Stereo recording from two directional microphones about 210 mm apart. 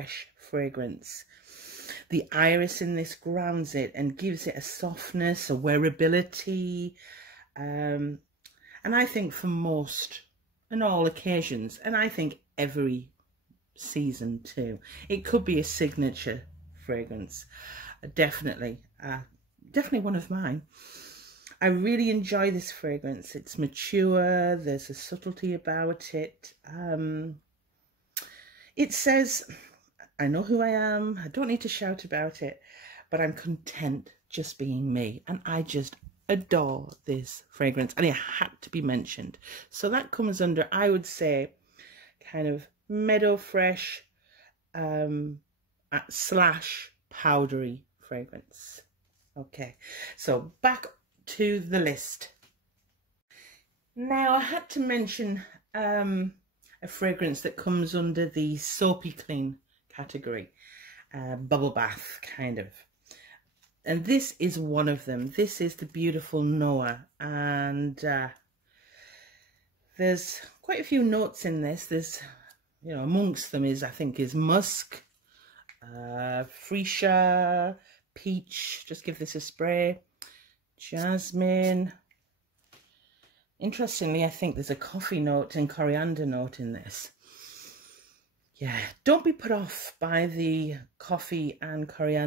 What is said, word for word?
fresh fragrance. The iris in this grounds it and gives it a softness, a wearability, um, and I think for most and all occasions, and I think every season too, it could be a signature fragrance. Uh, definitely, uh, definitely one of mine. I really enjoy this fragrance. It's mature, there's a subtlety about it. Um, it says, I know who I am, I don't need to shout about it, but I'm content just being me. And I just adore this fragrance, and it had to be mentioned. So that comes under, I would say, kind of meadow fresh um, slash powdery fragrance. Okay, so back to the list. Now I had to mention um, a fragrance that comes under the soapy clean category, uh, bubble bath kind of, and this is one of them. This is the beautiful Noah, and uh, there's quite a few notes in this. There's, you know, amongst them is, I think, is musk, uh, freesia, peach, just give this a spray, jasmine. Interestingly, I think there's a coffee note and coriander note in this. Yeah, don't be put off by the coffee and coriander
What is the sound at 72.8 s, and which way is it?
Speech, 45° right (ahead or behind).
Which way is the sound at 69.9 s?
50° right (ahead or behind).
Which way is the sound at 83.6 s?
50° right (ahead or behind).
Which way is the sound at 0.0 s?
50° right (ahead or behind).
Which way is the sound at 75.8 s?
45° right (ahead or behind).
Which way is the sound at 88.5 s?
45° right (ahead or behind).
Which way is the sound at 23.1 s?
45° right (ahead or behind).